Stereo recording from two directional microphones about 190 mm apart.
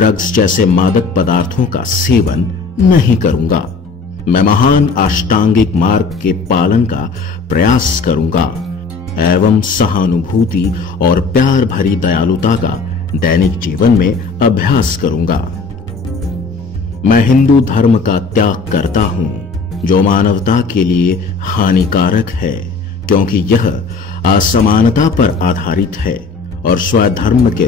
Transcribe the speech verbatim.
Drugs जैसे मादक पदार्थों का सेवन नहीं करूंगा। मैं महान अष्टांगिक मार्ग के पालन का प्रयास करूंगा एवं सहानुभूति और प्यार भरी दयालुता का दैनिक जीवन में अभ्यास करूंगा। मैं हिंदू धर्म का त्याग करता हूं, जो मानवता के लिए हानिकारक है, क्योंकि यह असमानता पर आधारित है और स्वधर्म के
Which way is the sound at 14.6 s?
50° left (ahead or behind).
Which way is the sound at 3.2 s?
40° left (ahead or behind).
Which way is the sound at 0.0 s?
45° left (ahead or behind).